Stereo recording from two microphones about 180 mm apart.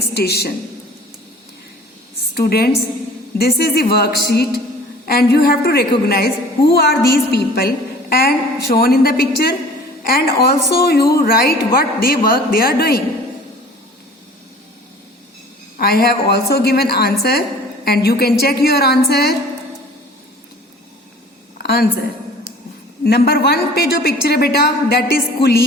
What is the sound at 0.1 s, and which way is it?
A woman's voice, 65° left (ahead or behind).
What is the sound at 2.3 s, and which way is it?
A woman's voice, 60° left (ahead or behind).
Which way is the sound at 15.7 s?
60° left (ahead or behind).